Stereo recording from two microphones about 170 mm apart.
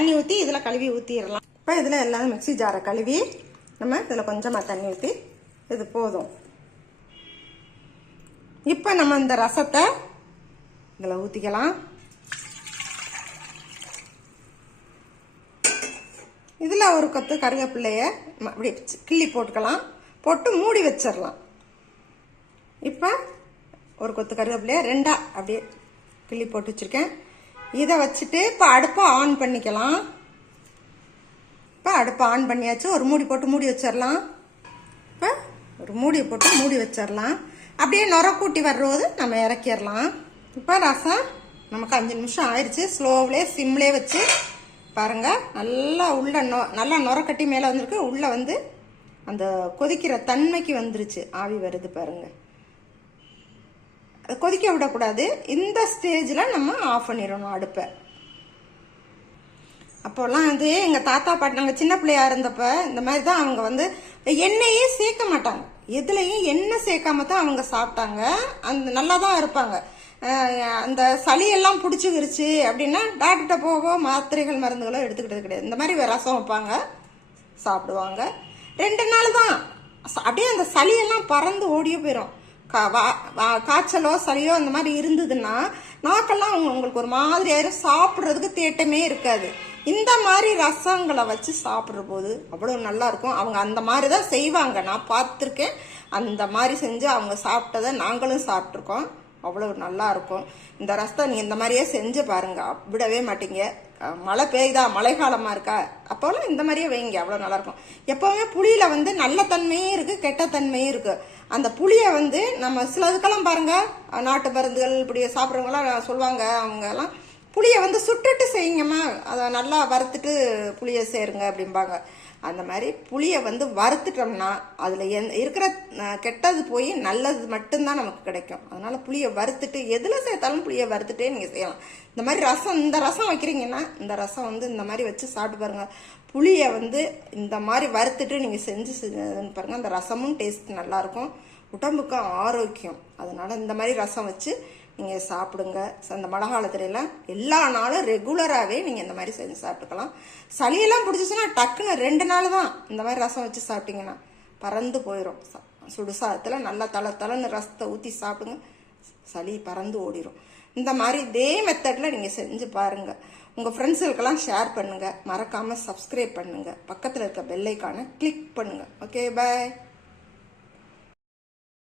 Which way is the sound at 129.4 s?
Centre (ahead or behind).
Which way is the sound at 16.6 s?
5° left (ahead or behind).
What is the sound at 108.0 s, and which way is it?
A woman's voice, centre (ahead or behind).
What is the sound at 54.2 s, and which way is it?
A woman's voice, centre (ahead or behind).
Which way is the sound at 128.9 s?
Centre (ahead or behind).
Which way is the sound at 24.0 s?
10° left (ahead or behind).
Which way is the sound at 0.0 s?
5° right (ahead or behind).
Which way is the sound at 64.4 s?
Centre (ahead or behind).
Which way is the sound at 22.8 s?
5° left (ahead or behind).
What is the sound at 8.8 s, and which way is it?
A woman's voice, centre (ahead or behind).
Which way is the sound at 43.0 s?
5° right (ahead or behind).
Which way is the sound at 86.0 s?
Centre (ahead or behind).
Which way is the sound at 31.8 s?
Centre (ahead or behind).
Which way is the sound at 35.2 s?
Centre (ahead or behind).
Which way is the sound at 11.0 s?
5° left (ahead or behind).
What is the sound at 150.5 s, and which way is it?
A woman's voice, centre (ahead or behind).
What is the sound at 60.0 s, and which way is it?
A woman's voice, centre (ahead or behind).